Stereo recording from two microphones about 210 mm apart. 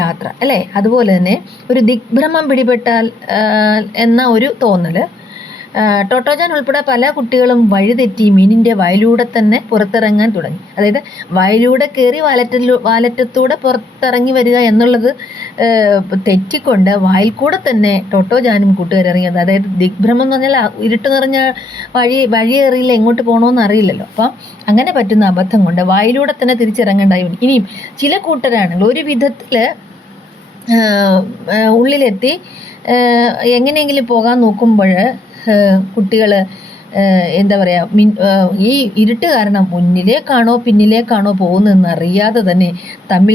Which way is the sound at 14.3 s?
20° right (ahead or behind).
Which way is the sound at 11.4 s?
20° right (ahead or behind).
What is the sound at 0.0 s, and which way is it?
A woman's voice, 15° right (ahead or behind).